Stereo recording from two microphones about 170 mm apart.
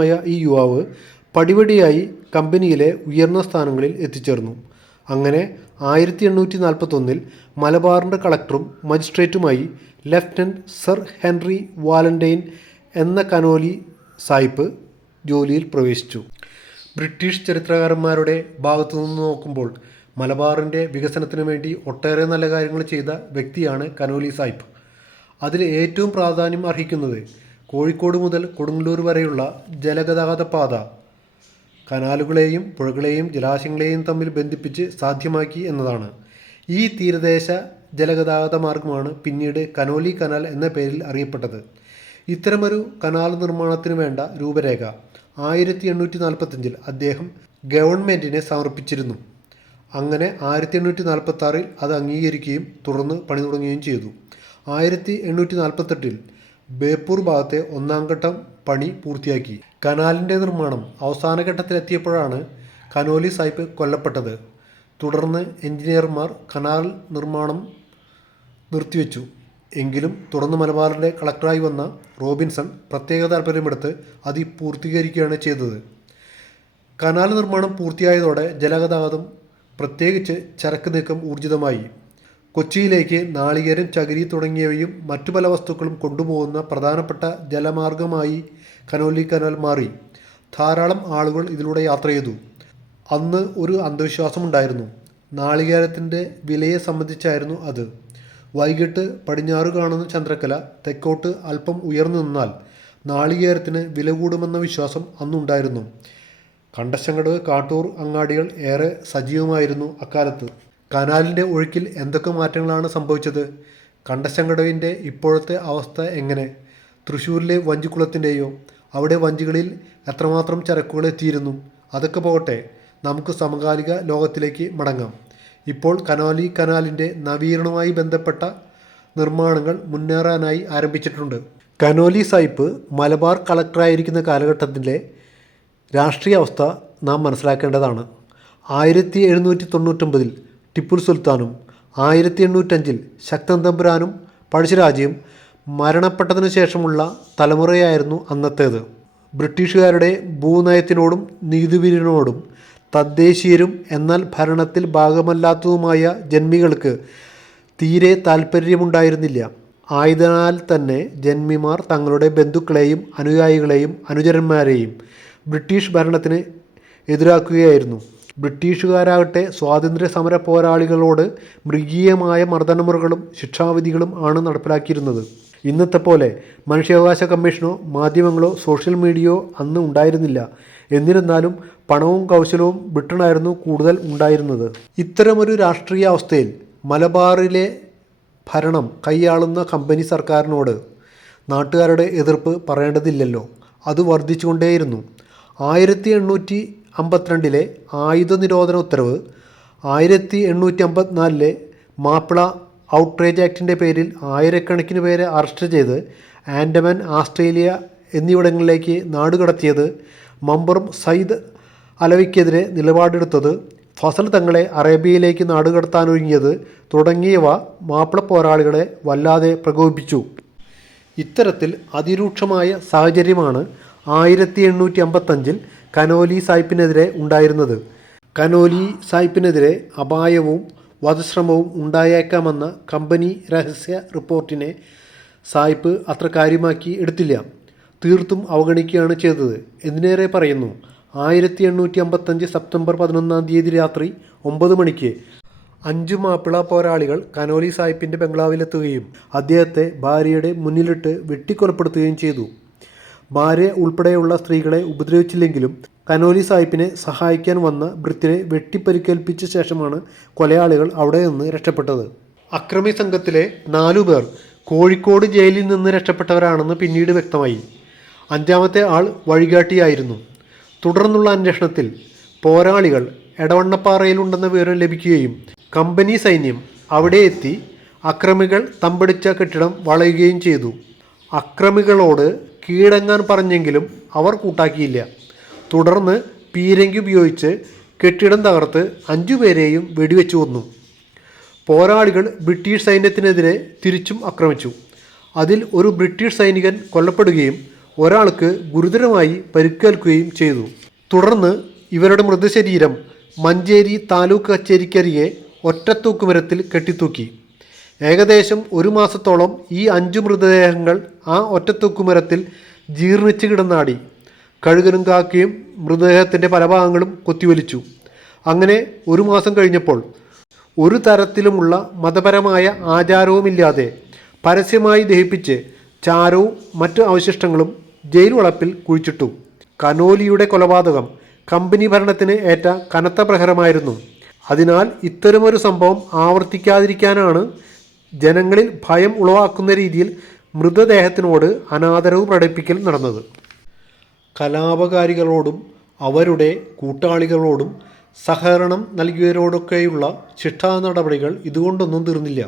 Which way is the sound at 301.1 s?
Centre (ahead or behind).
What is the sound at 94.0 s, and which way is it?
Speech, 20° right (ahead or behind).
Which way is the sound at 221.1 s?
Centre (ahead or behind).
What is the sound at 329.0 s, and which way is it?
Speech, 10° right (ahead or behind).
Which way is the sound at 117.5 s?
20° right (ahead or behind).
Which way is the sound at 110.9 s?
20° right (ahead or behind).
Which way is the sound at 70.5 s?
20° right (ahead or behind).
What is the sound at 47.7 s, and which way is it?
A man's voice, 20° right (ahead or behind).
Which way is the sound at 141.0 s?
5° left (ahead or behind).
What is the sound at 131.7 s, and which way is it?
Speech, centre (ahead or behind).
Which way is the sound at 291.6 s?
10° right (ahead or behind).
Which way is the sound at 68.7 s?
20° right (ahead or behind).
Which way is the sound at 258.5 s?
20° right (ahead or behind).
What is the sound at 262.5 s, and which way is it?
A man's voice, 5° left (ahead or behind).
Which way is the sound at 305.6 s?
Centre (ahead or behind).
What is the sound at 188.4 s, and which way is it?
Speech, centre (ahead or behind).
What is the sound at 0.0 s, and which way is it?
A man's voice, 5° right (ahead or behind).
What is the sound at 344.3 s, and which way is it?
Speech, 5° left (ahead or behind).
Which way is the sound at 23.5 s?
10° right (ahead or behind).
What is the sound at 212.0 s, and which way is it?
Speech, 5° right (ahead or behind).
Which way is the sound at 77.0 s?
20° right (ahead or behind).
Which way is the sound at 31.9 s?
15° right (ahead or behind).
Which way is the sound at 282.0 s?
10° right (ahead or behind).